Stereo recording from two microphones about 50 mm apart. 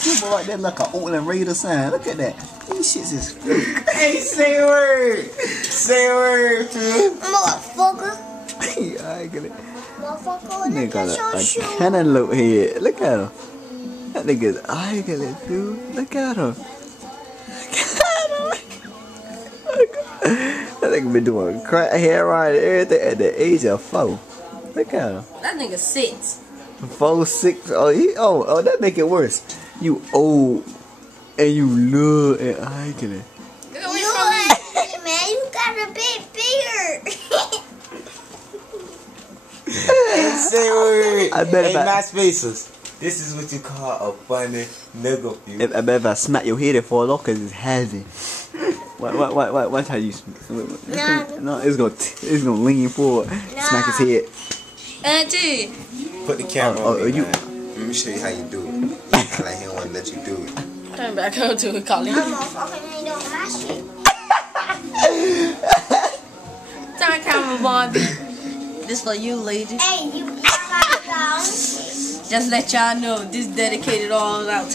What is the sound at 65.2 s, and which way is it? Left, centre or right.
Laughter, centre.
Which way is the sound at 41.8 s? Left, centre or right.
Right.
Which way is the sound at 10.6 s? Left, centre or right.
Centre.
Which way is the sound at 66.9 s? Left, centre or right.
Right.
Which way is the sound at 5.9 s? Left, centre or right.
Right.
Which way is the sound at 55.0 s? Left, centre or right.
Centre.